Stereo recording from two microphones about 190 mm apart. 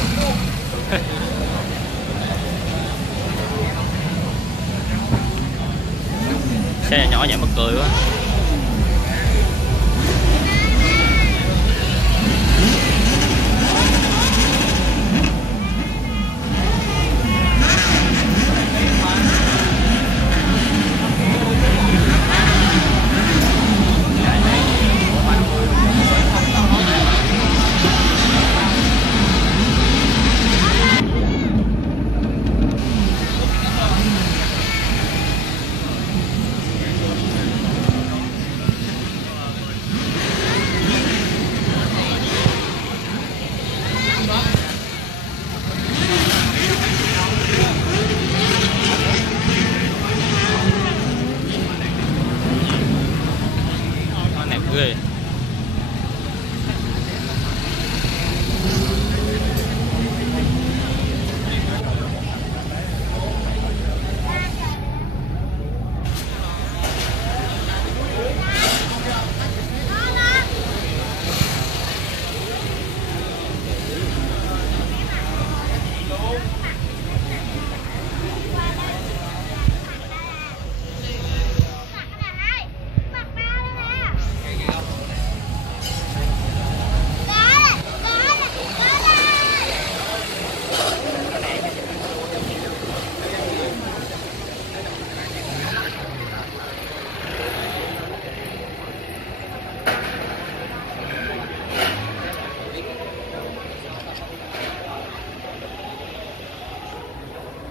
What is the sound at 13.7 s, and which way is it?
Vehicle, 10° left (ahead or behind).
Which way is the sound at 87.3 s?
25° left (ahead or behind).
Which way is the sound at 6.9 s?
5° left (ahead or behind).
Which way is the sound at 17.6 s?
15° left (ahead or behind).